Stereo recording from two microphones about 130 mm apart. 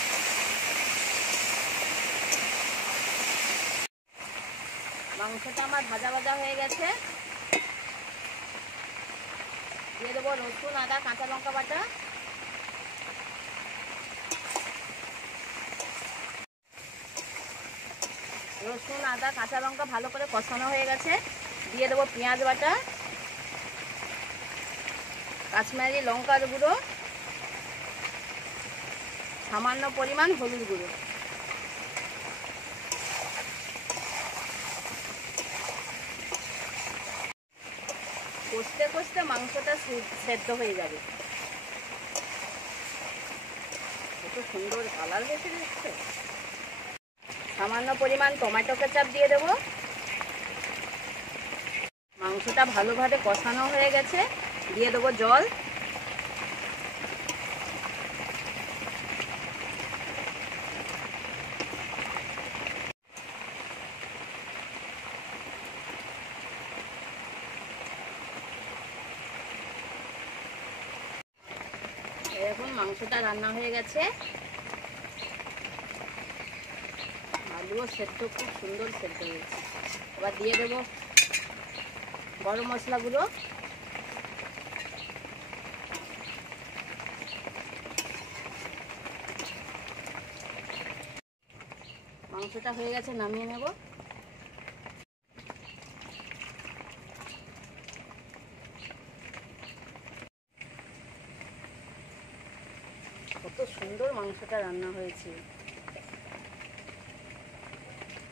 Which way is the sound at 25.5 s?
5° right (ahead or behind).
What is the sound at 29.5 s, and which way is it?
Speech, 5° right (ahead or behind).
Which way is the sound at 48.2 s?
5° right (ahead or behind).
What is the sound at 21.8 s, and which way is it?
Speech, centre (ahead or behind).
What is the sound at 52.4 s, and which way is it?
Speech, 25° right (ahead or behind).